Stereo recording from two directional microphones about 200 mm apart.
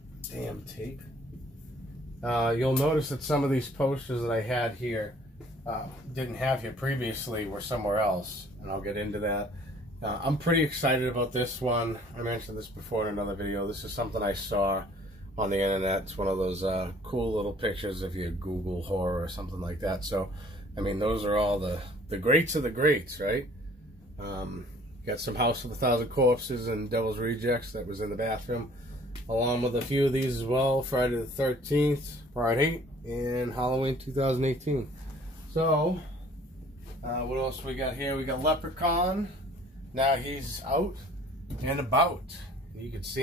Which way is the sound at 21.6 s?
25° right (ahead or behind).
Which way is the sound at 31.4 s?
10° right (ahead or behind).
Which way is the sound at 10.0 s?
55° right (ahead or behind).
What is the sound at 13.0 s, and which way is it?
Speech, 55° right (ahead or behind).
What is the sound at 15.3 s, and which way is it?
Speech, 35° right (ahead or behind).